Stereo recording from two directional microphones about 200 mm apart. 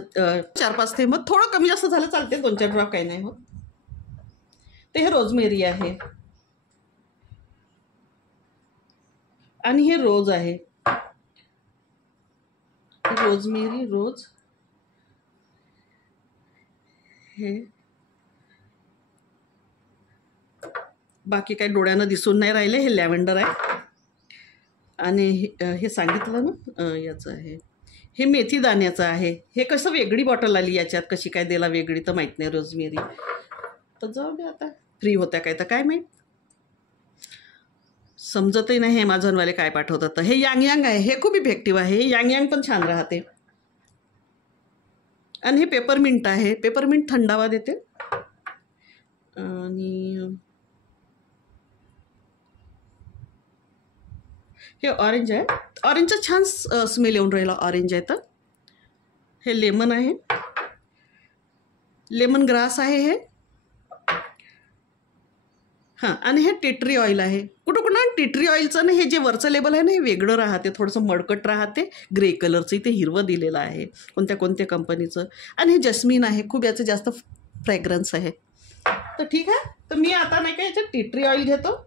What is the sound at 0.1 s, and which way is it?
A woman's voice, 60° left (ahead or behind).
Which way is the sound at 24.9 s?
60° left (ahead or behind).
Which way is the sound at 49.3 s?
60° left (ahead or behind).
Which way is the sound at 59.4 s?
60° left (ahead or behind).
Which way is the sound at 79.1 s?
55° left (ahead or behind).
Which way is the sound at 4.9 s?
55° left (ahead or behind).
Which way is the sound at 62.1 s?
65° left (ahead or behind).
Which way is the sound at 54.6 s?
60° left (ahead or behind).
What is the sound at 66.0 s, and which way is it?
A woman's voice, 65° left (ahead or behind).